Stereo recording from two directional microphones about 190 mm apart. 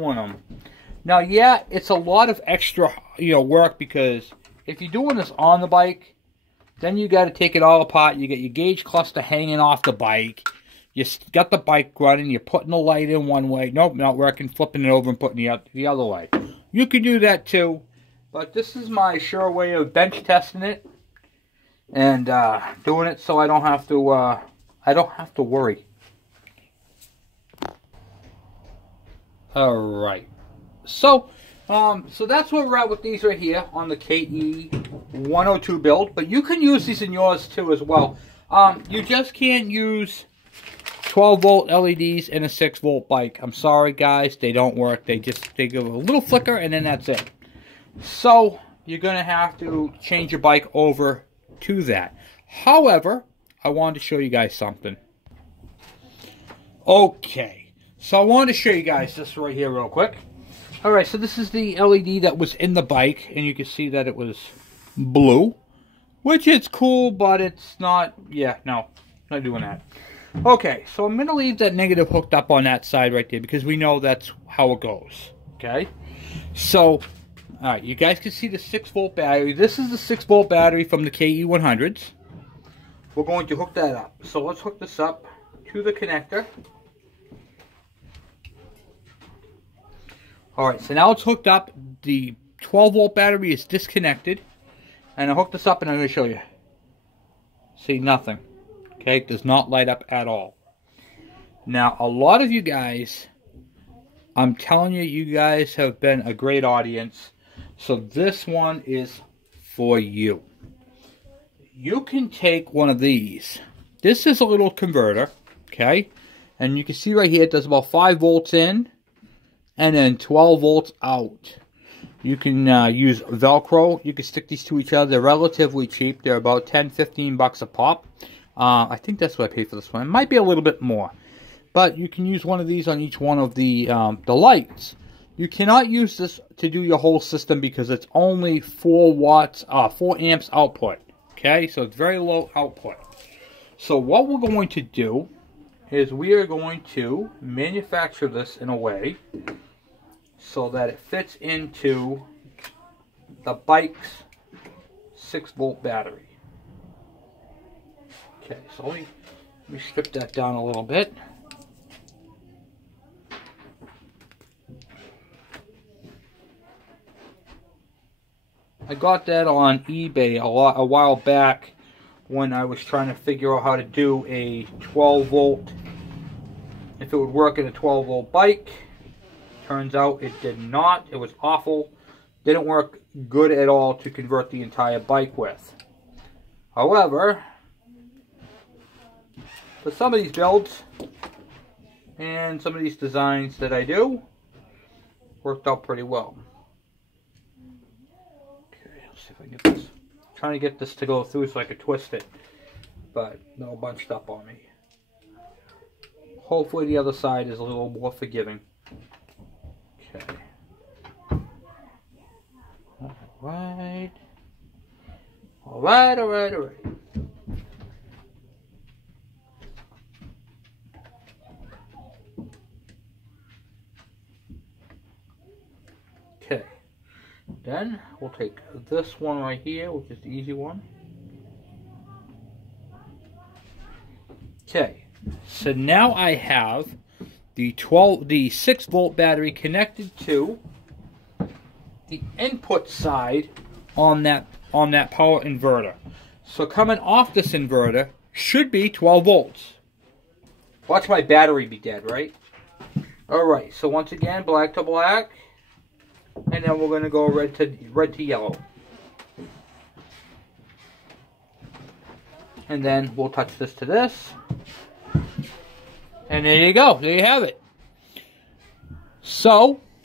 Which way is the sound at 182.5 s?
20° left (ahead or behind).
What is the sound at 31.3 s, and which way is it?
Speech, 55° left (ahead or behind).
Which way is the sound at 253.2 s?
10° left (ahead or behind).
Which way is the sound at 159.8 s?
25° left (ahead or behind).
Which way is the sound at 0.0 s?
10° left (ahead or behind).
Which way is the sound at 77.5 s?
30° left (ahead or behind).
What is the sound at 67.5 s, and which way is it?
Speech, 25° left (ahead or behind).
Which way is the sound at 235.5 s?
25° left (ahead or behind).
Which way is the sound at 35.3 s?
20° left (ahead or behind).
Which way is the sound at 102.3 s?
40° left (ahead or behind).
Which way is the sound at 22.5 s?
15° left (ahead or behind).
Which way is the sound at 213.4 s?
30° left (ahead or behind).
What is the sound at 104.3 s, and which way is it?
Speech, 50° left (ahead or behind).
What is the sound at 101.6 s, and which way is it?
Speech, 15° left (ahead or behind).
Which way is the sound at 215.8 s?
15° left (ahead or behind).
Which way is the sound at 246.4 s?
25° left (ahead or behind).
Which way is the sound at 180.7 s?
5° left (ahead or behind).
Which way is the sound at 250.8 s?
15° left (ahead or behind).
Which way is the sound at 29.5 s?
30° left (ahead or behind).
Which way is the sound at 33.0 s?
25° left (ahead or behind).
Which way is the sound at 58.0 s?
45° left (ahead or behind).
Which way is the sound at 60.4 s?
15° left (ahead or behind).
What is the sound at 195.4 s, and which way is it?
Speech, 10° left (ahead or behind).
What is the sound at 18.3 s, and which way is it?
Speech, 25° left (ahead or behind).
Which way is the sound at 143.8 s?
40° left (ahead or behind).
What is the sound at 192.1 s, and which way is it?
Speech, 15° left (ahead or behind).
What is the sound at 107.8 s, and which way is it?
Speech, 40° left (ahead or behind).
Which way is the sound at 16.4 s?
40° left (ahead or behind).